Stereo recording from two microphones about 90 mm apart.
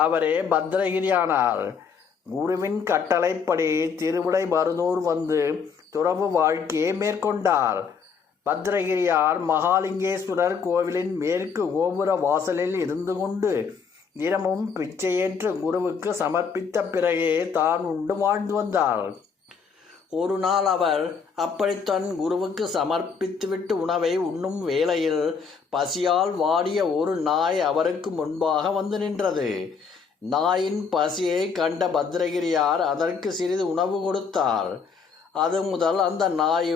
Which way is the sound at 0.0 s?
20° right (ahead or behind).